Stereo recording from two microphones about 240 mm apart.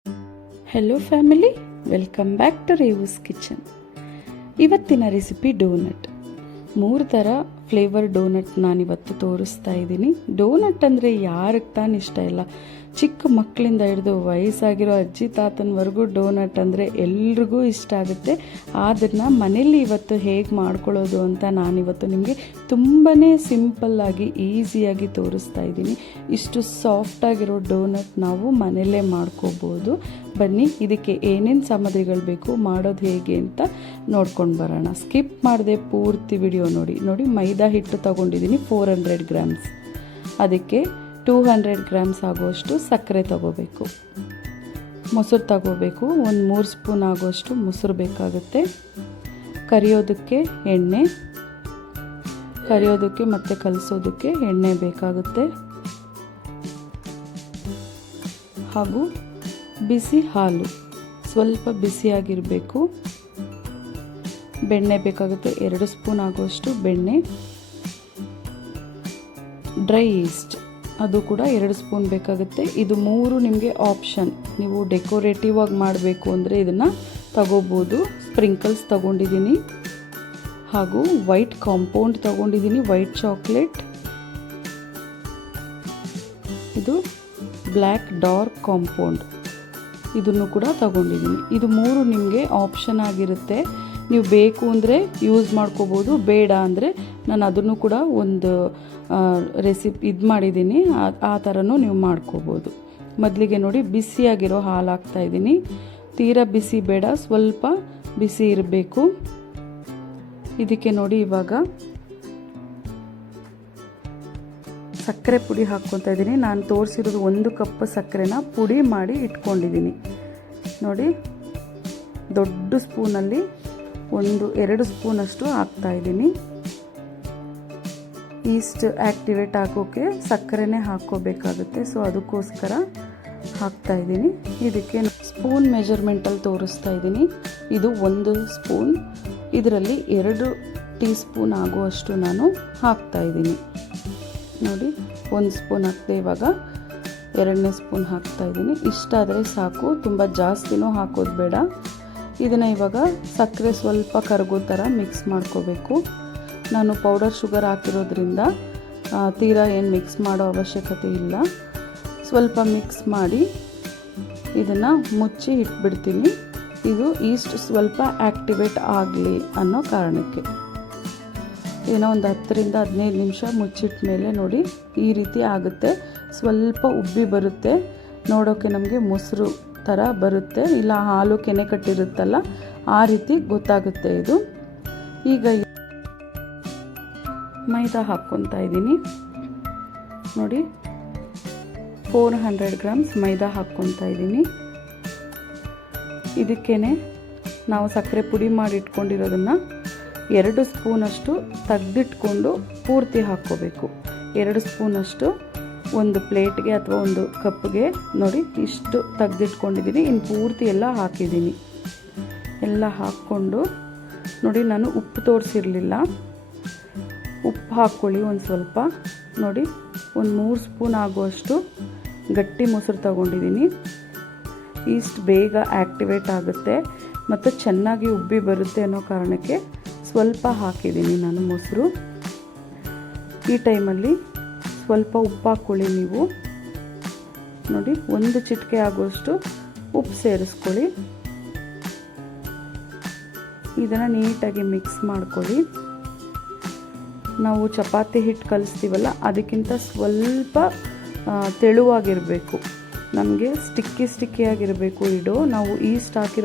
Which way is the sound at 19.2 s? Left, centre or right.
Left.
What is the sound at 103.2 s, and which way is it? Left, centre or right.
A woman's voice, left.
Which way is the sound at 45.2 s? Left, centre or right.
Left.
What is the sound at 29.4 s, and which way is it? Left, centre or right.
Speech, centre.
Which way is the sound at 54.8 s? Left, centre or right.
Left.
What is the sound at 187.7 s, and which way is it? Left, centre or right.
Speech, centre.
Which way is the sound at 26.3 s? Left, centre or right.
Left.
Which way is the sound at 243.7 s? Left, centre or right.
Centre.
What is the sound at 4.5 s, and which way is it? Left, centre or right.
Speech, left.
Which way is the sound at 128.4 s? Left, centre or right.
Centre.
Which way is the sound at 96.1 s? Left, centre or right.
Left.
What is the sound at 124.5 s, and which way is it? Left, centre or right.
Speech, centre.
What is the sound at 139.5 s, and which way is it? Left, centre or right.
Speech, left.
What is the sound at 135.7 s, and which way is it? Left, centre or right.
Speech, left.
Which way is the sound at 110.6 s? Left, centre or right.
Left.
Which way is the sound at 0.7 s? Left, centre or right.
Left.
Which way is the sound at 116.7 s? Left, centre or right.
Centre.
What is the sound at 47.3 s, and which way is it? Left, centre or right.
Speech, left.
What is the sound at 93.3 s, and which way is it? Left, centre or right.
A woman's voice, left.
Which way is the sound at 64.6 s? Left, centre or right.
Left.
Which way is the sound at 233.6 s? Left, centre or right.
Centre.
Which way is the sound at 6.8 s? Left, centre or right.
Left.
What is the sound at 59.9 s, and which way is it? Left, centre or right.
Speech, left.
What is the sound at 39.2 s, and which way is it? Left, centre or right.
Speech, left.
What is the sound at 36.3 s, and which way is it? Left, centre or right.
Speech, left.